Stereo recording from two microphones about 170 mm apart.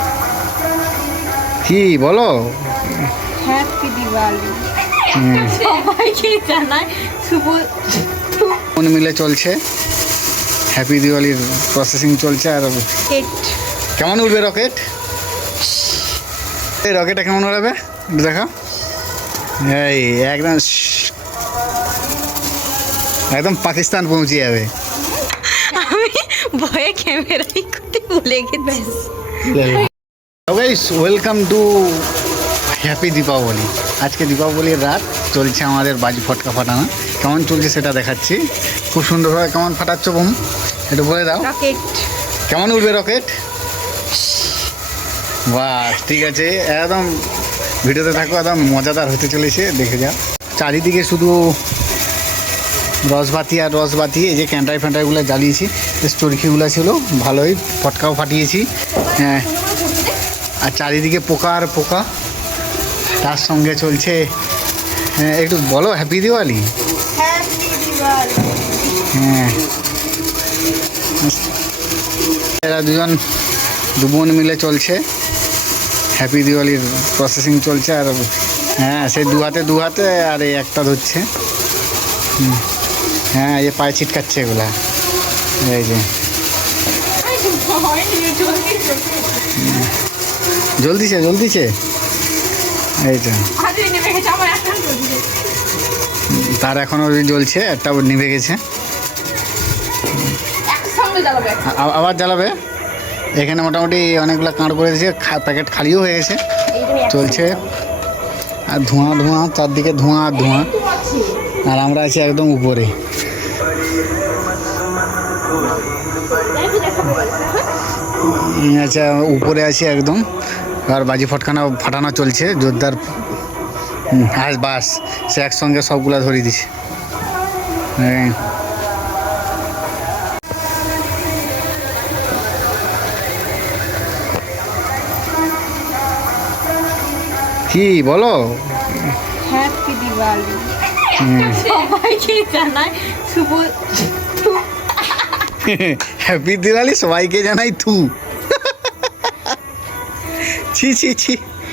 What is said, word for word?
কি বলো? হ্যাপি দিওয়ালি সবাইকে জানাই শুভ। মন মিলে চলছে হ্যাপি দিওয়ালির প্রসেসিং চলছে। আর কেমন উঠবে রকেট? এই রকেটটা কেমন উড়াবে দেখো। এই একদম একদম পাকিস্তান পৌঁছে যাবে। আমি ভয়ে ক্যামেরাই করতে ভুলে গেছি। Guys welcome to happy Deepavali. আজকে দীপাবলির রাত চলছে আমাদের বাজি ফটকা ফাটানো। কেমন চলছে সেটা দেখাচ্ছি। খুব সুন্দরভাবে কেমন ফাটাচ্ছ বোম একটু বলে দাও। রকেট কেমন উঠবে রকেট? বাহ ঠিক আছে, একদম ভিডিওতে থাকো, একদম মজাদার হতে চলেছে, দেখে যাও। চারিদিকে শুধু রসবাতি আর রসবাতি। এই যে ক্যান্টাই ফ্যান্টাইগুলো জ্বালিয়েছি, চরকিগুলো ছিল ভালোই, ফটকাও ফাটিয়েছি। হ্যাঁ, আর চারিদিকে পোকা আর পোকা, তার সঙ্গে চলছে। হ্যাঁ একটু বলো হ্যাপি দিওয়ালি। হ্যাঁ এরা দুজন দু বোন মিলে চলছে হ্যাপি দিওয়ালির প্রসেসিং চলছে। আর হ্যাঁ সে দু হাতে দু হাতে আর এই একটা ধরছে। হ্যাঁ এই পায়ে ছিটকাচ্ছে এগুলা। এই যে জলদিছে জলদিছে এইটা তার এখনও জ্বলছে, একটা নিভে গেছে, আবার জ্বালাবে। এখানে মোটামুটি অনেকগুলো কাঁড় করে দিয়েছে, প্যাকেট খালিও হয়ে গেছে, চলছে। আর ধোঁয়া ধোঁয়া চারদিকে, ধোঁয়া আর ধোঁয়া। আর আমরা আছি একদম উপরে। আচ্ছা উপরে আছি একদম। আর বাজি ফটকানো ফাটানো চলছে জোরদার। আস বাস সে একসঙ্গে সবগুলা ধরিয়ে দিছে। হ্যাঁ কি বলো? হ্যাপি দিওয়ালি সবাইকে জানাই শুভ। হ্যাপি দিওয়ালি সবাইকে জানাই থু। ছি ছি ছি।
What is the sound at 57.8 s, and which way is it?
Speech, 5° left (ahead or behind).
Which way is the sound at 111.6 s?
30° left (ahead or behind).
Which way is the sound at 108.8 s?
35° left (ahead or behind).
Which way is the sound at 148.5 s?
10° left (ahead or behind).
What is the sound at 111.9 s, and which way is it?
Speech, 45° left (ahead or behind).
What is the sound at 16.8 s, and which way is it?
Speech, 15° left (ahead or behind).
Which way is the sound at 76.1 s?
10° left (ahead or behind).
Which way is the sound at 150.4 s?
10° left (ahead or behind).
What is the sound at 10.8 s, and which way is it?
Speech, 10° left (ahead or behind).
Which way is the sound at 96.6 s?
15° left (ahead or behind).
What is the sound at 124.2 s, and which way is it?
Speech, 10° left (ahead or behind).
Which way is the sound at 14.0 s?
25° left (ahead or behind).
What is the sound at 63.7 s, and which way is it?
Speech, centre (ahead or behind).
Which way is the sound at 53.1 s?
10° left (ahead or behind).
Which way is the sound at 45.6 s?
25° left (ahead or behind).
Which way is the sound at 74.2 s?
5° left (ahead or behind).